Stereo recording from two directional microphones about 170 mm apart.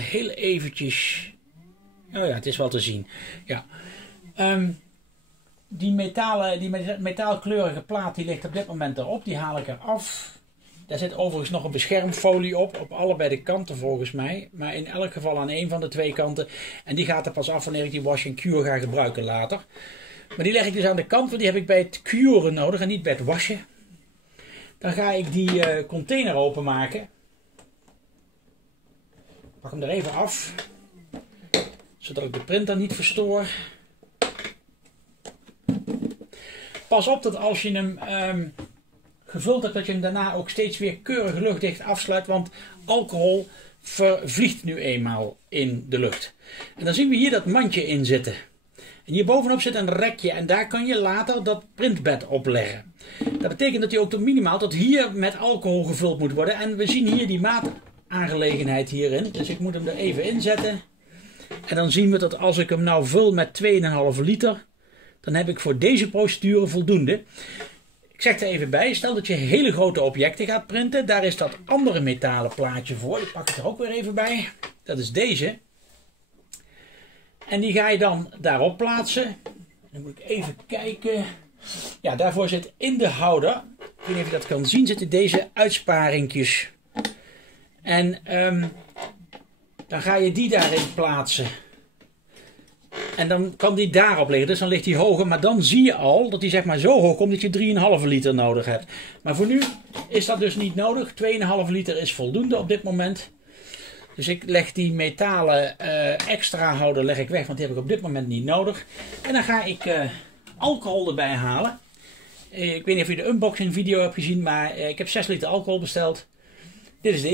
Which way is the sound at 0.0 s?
60° right (ahead or behind).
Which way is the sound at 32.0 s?
70° right (ahead or behind).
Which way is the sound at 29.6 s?
50° right (ahead or behind).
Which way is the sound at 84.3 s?
60° right (ahead or behind).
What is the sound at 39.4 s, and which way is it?
Speech, 60° right (ahead or behind).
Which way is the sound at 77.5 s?
65° right (ahead or behind).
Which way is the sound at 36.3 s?
70° right (ahead or behind).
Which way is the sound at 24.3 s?
60° right (ahead or behind).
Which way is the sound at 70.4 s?
75° right (ahead or behind).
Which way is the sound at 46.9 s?
70° right (ahead or behind).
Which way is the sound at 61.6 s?
80° right.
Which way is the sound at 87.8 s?
65° right (ahead or behind).